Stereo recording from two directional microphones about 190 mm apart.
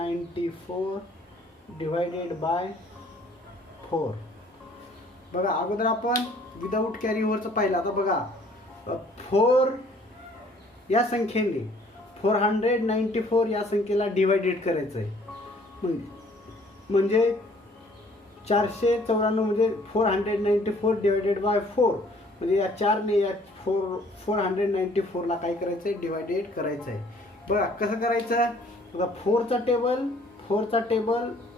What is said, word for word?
ninety-four divided by four. बघा अगोदर आपण विदाऊट कॅरी ओव्हरचं पाहिलं. आता बघा फोर या संख्येने फोर हंड्रेड नाईंटी फोर या संख्येला डिवायडेड करायचं आहे. म्हणजे चारशे चौऱ्याण्णव म्हणजे four hundred ninety four divided by four म्हणजे या चारने या फोर फोर हंड्रेड नाईंटी फोरला काय करायचं आहे डिवायडेड करायचं आहे. बघा कसं करायचं. बघा फोरचा टेबल फोरचा टेबल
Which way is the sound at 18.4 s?
35° left (ahead or behind).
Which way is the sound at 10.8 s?
35° left (ahead or behind).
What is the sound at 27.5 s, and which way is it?
Speech, 50° left (ahead or behind).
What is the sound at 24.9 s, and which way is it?
Speech, 40° left (ahead or behind).